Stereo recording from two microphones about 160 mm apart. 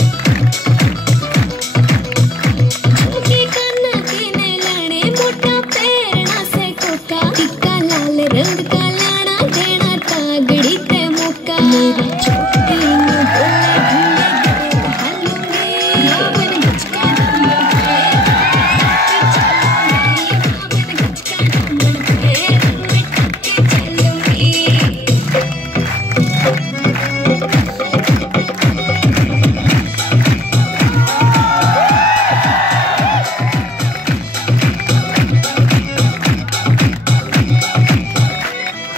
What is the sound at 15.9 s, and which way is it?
Music, 20° left (ahead or behind).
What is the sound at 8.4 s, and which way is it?
Music, centre (ahead or behind).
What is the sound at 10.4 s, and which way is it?
Music, 5° left (ahead or behind).